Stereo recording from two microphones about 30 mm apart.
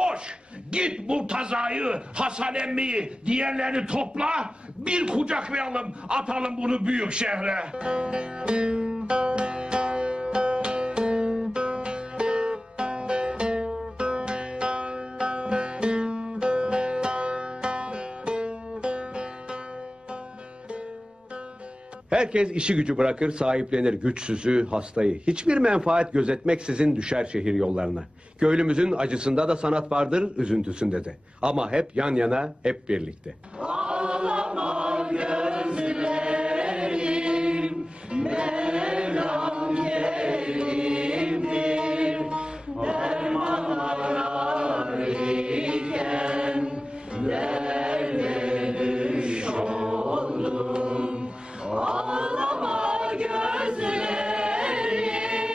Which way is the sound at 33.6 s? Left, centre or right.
Right.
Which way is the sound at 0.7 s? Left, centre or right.
Right.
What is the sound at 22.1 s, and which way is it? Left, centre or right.
A man's voice, right.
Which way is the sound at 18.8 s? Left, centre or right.
Right.